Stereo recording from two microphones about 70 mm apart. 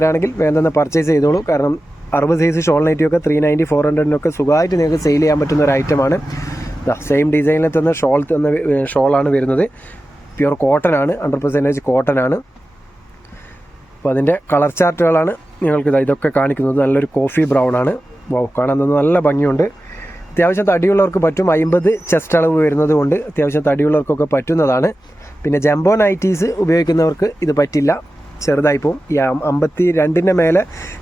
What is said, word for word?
ആണെങ്കിൽ വേണ്ടെന്ന് പർച്ചേസ് ചെയ്തോളൂ. കാരണം അറുപത് size shawl നൈറ്റിയൊക്കെ three ninety four ഹൺഡ്രഡിനൊക്കെ സുഖമായിട്ട് നിങ്ങൾക്ക് സെയിൽ ചെയ്യാൻ പറ്റുന്ന ഒരു ഐറ്റമാണ്. സെയിം ഡിസൈനിൽ തന്നെ ഷോൾ തന്നെ ഷോളാണ് വരുന്നത്. പ്യുവർ കോട്ടൺ ആണ്, ഹൺഡ്രഡ് പെർസെൻറ്റേജ് കോട്ടൺ ആണ്. അപ്പോൾ അതിൻ്റെ കളർ ചാർട്ടുകളാണ് നിങ്ങൾക്ക് ഇതൊക്കെ കാണിക്കുന്നത്. നല്ലൊരു കോഫി ബ്രൗൺ ആണ്. വൗ, കാണാൻ നല്ല ഭംഗിയുണ്ട്. അത്യാവശ്യം തടിയുള്ളവർക്ക് പറ്റും. അമ്പത് ചെസ്റ്റ് അളവ് വരുന്നത് കൊണ്ട് അത്യാവശ്യം തടിയുള്ളവർക്കൊക്കെ പറ്റുന്നതാണ്. പിന്നെ ജംബോ നൈറ്റീസ് ഉപയോഗിക്കുന്നവർക്ക് ഇത് പറ്റില്ല, ചെറുതായിപ്പോവും. ഈ അമ്പത്തി രണ്ടിൻ്റെ മേലെ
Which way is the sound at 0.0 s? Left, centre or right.
Left.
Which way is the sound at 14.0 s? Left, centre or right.
Left.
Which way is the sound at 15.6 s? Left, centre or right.
Left.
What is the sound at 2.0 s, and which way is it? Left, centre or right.
A man's voice, left.